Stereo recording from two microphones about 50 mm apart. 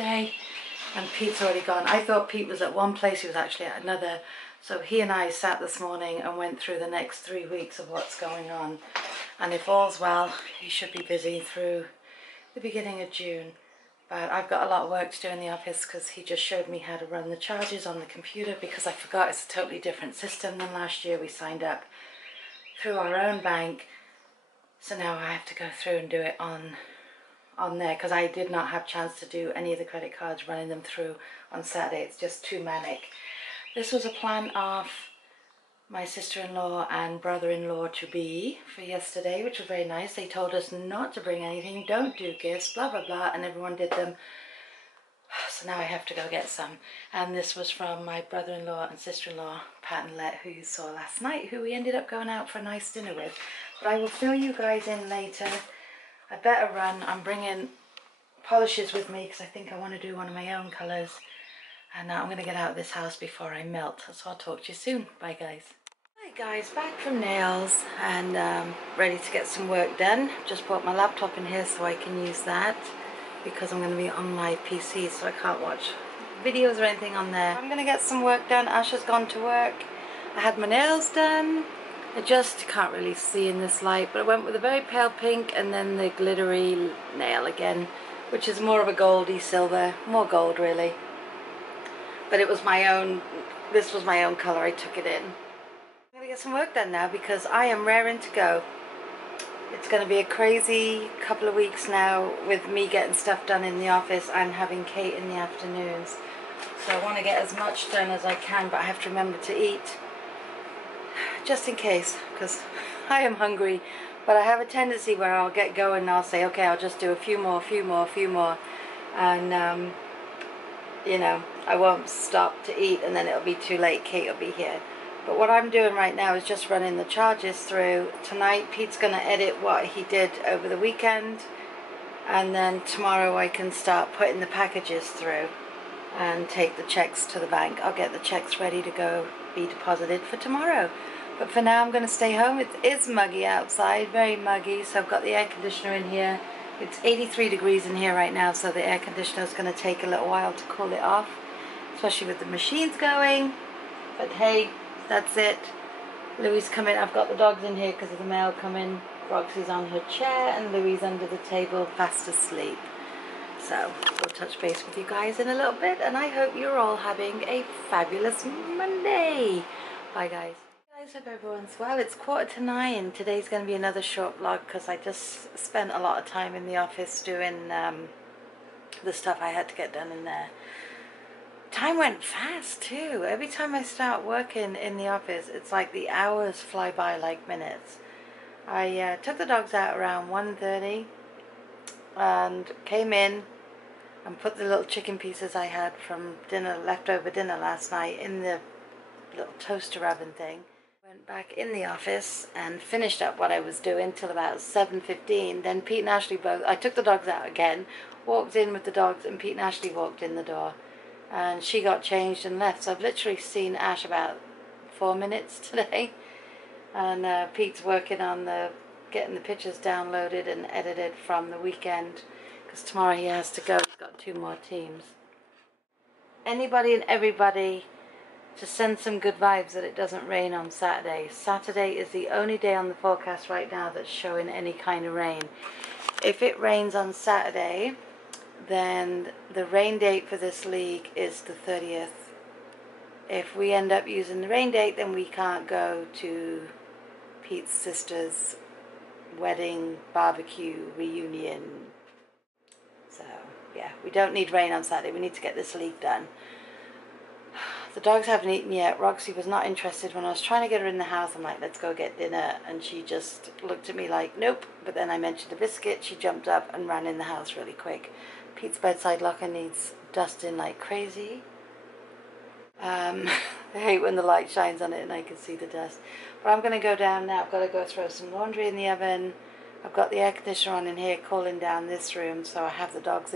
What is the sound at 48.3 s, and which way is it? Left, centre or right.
Speech, right.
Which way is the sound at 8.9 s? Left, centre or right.
Centre.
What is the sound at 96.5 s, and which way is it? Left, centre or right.
Speech, centre.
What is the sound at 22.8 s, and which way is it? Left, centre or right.
Speech, centre.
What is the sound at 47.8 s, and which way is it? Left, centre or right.
Speech, right.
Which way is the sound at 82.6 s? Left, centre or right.
Centre.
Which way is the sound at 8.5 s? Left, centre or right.
Right.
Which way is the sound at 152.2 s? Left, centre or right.
Centre.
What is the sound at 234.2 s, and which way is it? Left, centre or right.
Speech, centre.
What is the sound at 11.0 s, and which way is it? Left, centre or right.
Speech, centre.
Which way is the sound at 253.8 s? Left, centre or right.
Centre.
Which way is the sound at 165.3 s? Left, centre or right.
Centre.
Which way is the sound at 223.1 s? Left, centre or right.
Centre.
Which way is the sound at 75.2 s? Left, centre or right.
Centre.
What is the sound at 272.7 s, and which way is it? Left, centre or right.
Speech, centre.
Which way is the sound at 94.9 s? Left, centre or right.
Centre.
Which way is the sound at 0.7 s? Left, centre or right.
Centre.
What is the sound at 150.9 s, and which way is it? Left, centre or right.
A woman's voice, centre.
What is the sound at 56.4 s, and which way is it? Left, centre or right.
Speech, centre.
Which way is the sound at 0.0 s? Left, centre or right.
Centre.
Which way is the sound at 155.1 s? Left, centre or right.
Right.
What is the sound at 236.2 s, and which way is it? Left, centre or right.
A woman's voice, centre.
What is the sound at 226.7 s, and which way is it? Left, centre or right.
A woman's voice, centre.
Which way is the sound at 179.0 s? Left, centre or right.
Centre.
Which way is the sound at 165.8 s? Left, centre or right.
Centre.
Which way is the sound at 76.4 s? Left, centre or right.
Centre.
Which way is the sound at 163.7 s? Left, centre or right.
Centre.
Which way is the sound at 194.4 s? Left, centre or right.
Centre.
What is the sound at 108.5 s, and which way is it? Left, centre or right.
Speech, centre.